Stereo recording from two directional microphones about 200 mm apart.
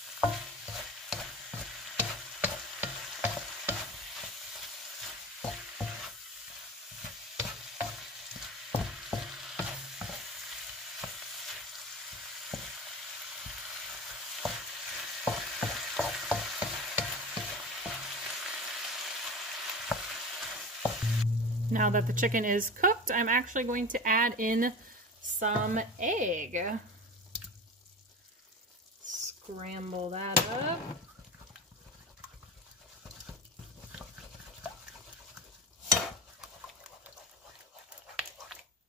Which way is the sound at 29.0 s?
35° right (ahead or behind).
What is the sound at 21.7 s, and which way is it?
A woman's voice, 40° right (ahead or behind).